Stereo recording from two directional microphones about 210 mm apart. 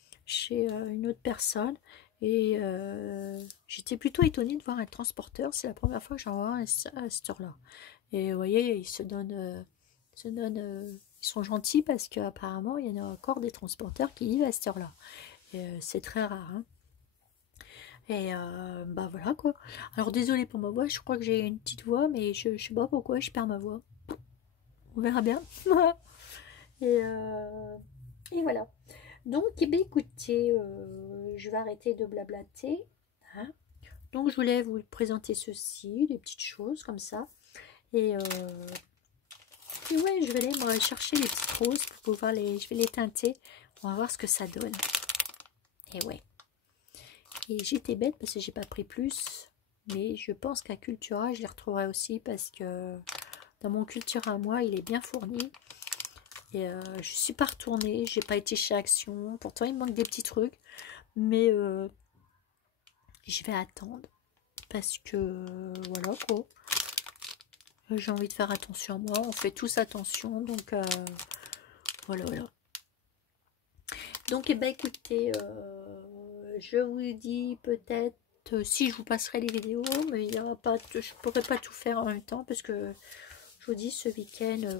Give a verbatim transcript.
chez euh, une autre personne. Et euh, j'étais plutôt étonnée de voir un transporteur. C'est la première fois que j'en vois un à cette heure-là. Et vous voyez, ils se donnent, euh, se donnent euh, ils sont gentils parce qu'apparemment, il y en a encore des transporteurs qui vivent à cette heure-là. Euh, c'est très rare. Hein. Et euh, bah voilà quoi. Alors désolée pour ma voix, je crois que j'ai une petite voix, mais je, je sais pas pourquoi je perds ma voix. On verra bien. et, euh, et voilà. Donc, eh bien, écoutez, euh, je vais arrêter de blablater. Hein. Donc, je voulais vous présenter ceci, des petites choses comme ça. Et, euh, et ouais, je vais aller moi, chercher les petites roses pour pouvoir les... Je vais les teinter. On va voir ce que ça donne. Et ouais. Et j'étais bête parce que j'ai pas pris plus. Mais je pense qu'à Cultura, je les retrouverai aussi parce que dans mon Cultura à moi, il est bien fourni. Et euh, je suis pas retournée, j'ai pas été chez Action. Pourtant, il me manque des petits trucs. Mais euh, je vais attendre. Parce que, euh, voilà quoi. J'ai envie de faire attention à moi. On fait tous attention. Donc, euh, voilà, voilà. Donc, eh ben, écoutez, euh, je vous dis peut-être euh, si je vous passerai les vidéos. Mais il y aura pas, je pourrais pas tout faire en même temps. Parce que, je vous dis, ce week-end... Euh,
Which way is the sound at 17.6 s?
55° left (ahead or behind).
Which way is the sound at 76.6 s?
55° left (ahead or behind).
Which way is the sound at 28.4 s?
50° left (ahead or behind).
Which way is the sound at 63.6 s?
50° left (ahead or behind).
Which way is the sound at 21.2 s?
50° left (ahead or behind).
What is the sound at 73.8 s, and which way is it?
Computer keyboard, 55° left (ahead or behind).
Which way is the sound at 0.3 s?
55° left (ahead or behind).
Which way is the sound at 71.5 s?
10° left (ahead or behind).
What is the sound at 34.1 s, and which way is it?
Speech, 55° left (ahead or behind).